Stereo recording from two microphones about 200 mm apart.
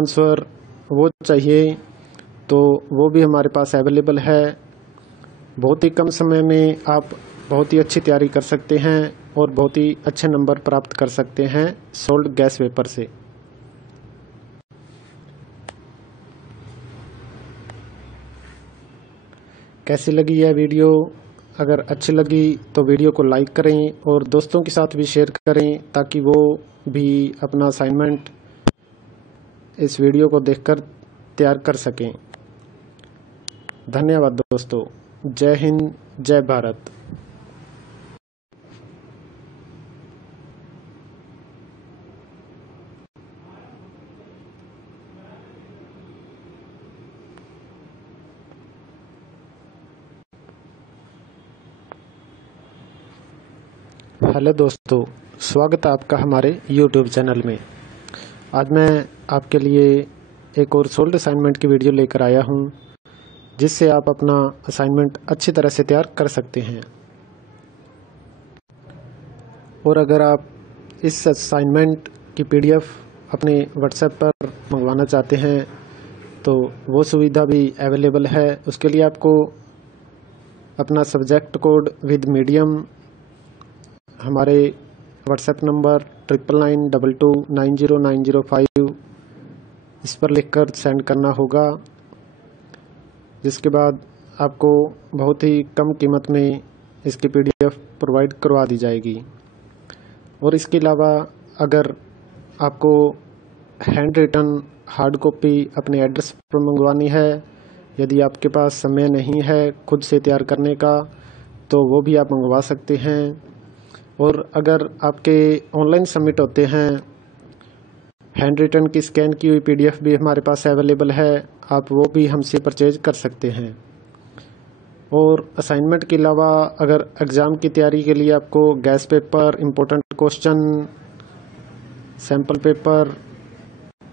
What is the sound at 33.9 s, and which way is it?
A man's voice, 40° right (ahead or behind).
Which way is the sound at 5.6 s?
40° right (ahead or behind).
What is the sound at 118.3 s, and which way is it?
Speech, 40° right (ahead or behind).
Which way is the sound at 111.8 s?
35° right (ahead or behind).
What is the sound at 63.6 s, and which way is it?
Speech, 45° right (ahead or behind).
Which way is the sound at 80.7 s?
40° right (ahead or behind).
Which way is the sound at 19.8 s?
40° right (ahead or behind).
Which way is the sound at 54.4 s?
45° right (ahead or behind).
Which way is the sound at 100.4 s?
40° right (ahead or behind).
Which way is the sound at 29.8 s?
40° right (ahead or behind).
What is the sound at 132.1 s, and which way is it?
Speech, 40° right (ahead or behind).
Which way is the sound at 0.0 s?
40° right (ahead or behind).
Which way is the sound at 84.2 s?
40° right (ahead or behind).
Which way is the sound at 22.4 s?
40° right (ahead or behind).